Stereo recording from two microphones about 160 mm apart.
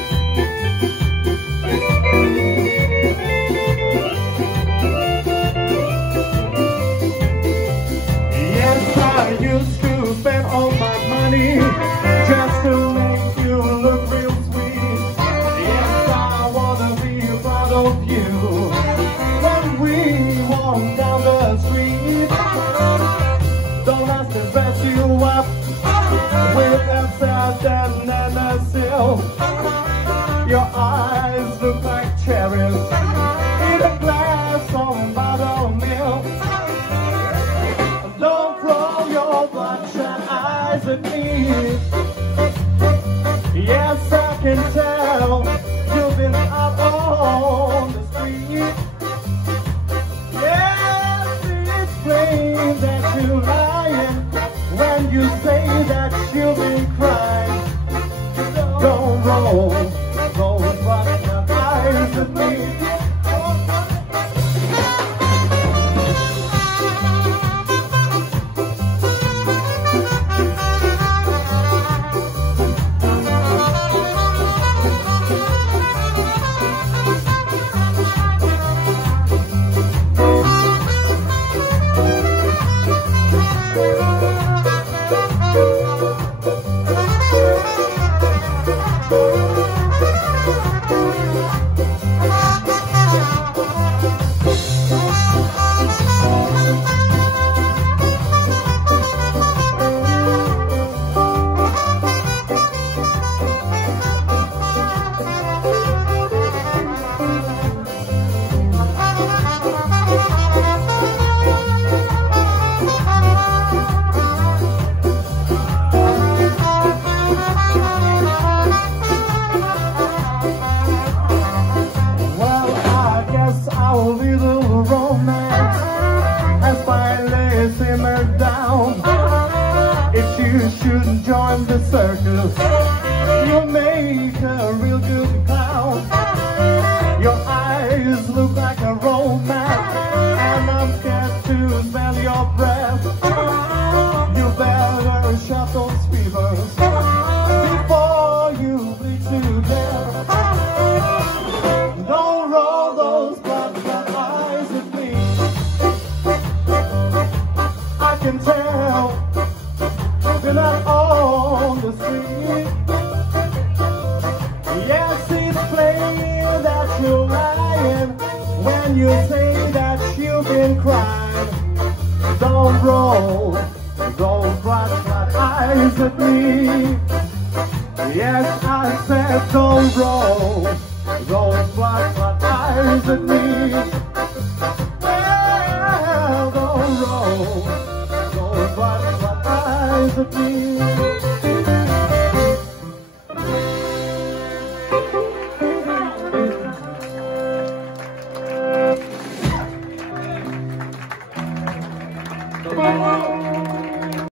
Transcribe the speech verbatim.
Yes, I used to spend all my money just to make you look real sweet. Yes, I wanna be proud of you when we walk down the street. Don't ask to dress you up with F Z and N S L. Your eyes look like cherries in a glass of bottled milk. Don't roll your bloodshot eyes at me. Yes, I can tell you've been out on the street. Yes, it's plain that you're lying when you say that you've been crying. Don't roll those bloodshot eyes at me. Our little romance has finally simmered down. If you should join the circus, you'll make a real good clown. Your eyes look like a romance, and I'm scared to smell your breath. You better shut those fevers before you bleed to death. Don't roll those eyes at me. I can tell you're not on the street. Yes, it's plain that you're lying when you say that you've been crying. Don't roll those bloodshot eyes at me. Yes, I said don't roll those bloodshot eyes at me. Well, don't roll those bloodshot eyes at me.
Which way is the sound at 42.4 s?
30° right (ahead or behind).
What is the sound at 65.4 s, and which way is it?
Music, 30° right (ahead or behind).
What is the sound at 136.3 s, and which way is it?
Music, 30° right (ahead or behind).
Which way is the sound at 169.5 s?
25° right (ahead or behind).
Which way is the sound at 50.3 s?
25° right (ahead or behind).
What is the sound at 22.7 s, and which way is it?
Music, 35° right (ahead or behind).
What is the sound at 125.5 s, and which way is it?
Music, 25° right (ahead or behind).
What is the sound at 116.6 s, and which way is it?
Music, 30° right (ahead or behind).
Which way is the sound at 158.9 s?
25° right (ahead or behind).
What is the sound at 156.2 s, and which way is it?
Music, 30° right (ahead or behind).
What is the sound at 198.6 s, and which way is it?
Music, 20° right (ahead or behind).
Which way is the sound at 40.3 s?
30° right (ahead or behind).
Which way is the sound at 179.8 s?
Centre (ahead or behind).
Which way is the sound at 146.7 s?
25° right (ahead or behind).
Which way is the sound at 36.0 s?
35° right (ahead or behind).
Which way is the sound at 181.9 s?
25° right (ahead or behind).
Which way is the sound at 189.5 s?
25° right (ahead or behind).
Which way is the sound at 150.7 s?
35° right (ahead or behind).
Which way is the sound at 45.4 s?
30° right (ahead or behind).